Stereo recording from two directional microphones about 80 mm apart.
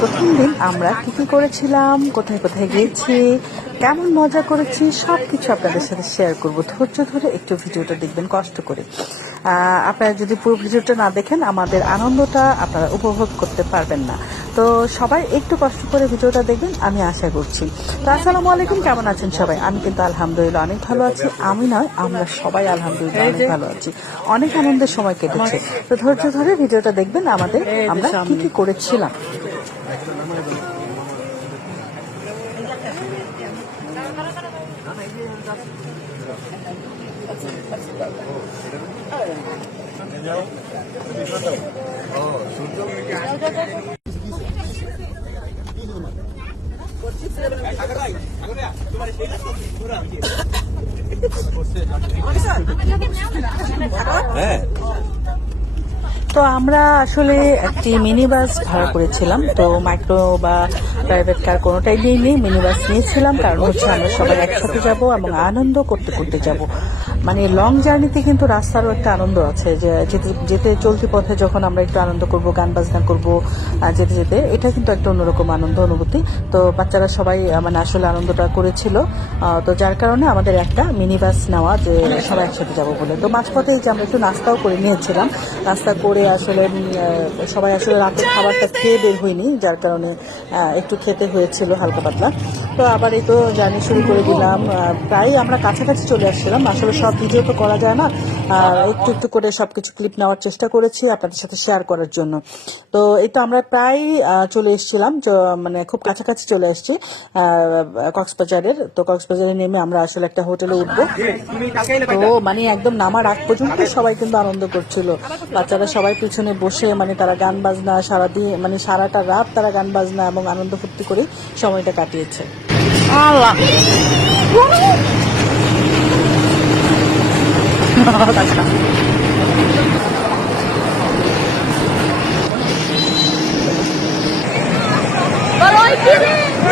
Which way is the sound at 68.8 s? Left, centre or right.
Centre.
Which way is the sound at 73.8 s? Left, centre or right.
Left.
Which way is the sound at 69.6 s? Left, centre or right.
Left.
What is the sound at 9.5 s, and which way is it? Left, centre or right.
Speech, left.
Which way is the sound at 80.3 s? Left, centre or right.
Centre.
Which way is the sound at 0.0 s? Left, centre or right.
Centre.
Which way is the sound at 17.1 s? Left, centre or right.
Left.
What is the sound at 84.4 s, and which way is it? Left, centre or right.
Speech, centre.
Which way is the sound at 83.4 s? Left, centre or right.
Left.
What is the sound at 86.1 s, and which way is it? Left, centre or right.
Speech, left.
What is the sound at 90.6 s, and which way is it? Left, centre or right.
A woman's voice, left.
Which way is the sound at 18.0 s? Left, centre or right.
Centre.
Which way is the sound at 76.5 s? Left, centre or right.
Left.